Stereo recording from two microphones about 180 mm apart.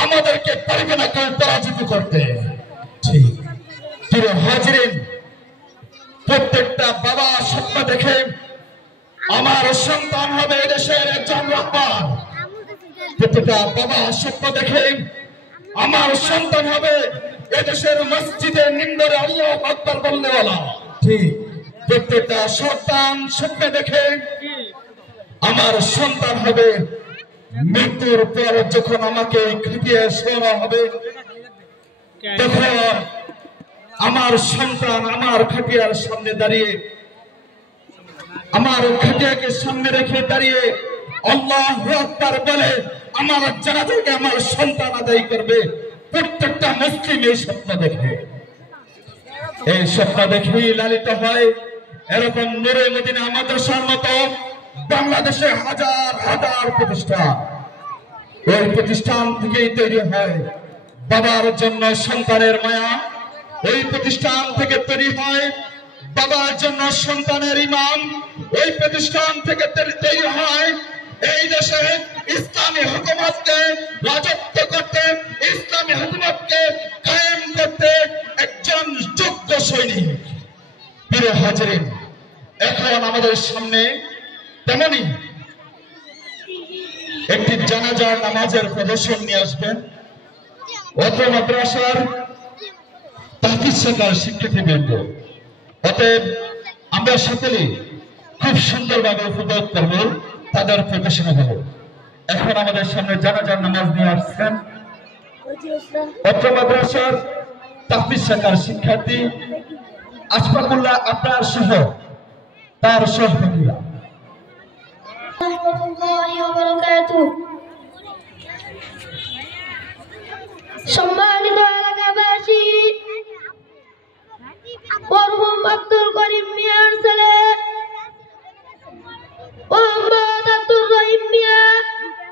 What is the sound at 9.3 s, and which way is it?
A man's voice, 10° left (ahead or behind).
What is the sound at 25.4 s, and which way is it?
A man's voice, 10° left (ahead or behind).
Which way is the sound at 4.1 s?
10° left (ahead or behind).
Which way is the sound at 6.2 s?
10° left (ahead or behind).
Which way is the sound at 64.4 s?
5° left (ahead or behind).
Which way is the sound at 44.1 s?
10° left (ahead or behind).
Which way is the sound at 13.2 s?
10° left (ahead or behind).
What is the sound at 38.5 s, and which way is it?
A man's voice, 5° left (ahead or behind).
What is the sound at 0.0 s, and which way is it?
Music, 5° left (ahead or behind).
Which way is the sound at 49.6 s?
10° left (ahead or behind).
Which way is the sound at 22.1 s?
10° left (ahead or behind).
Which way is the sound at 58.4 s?
15° left (ahead or behind).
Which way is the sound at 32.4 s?
10° left (ahead or behind).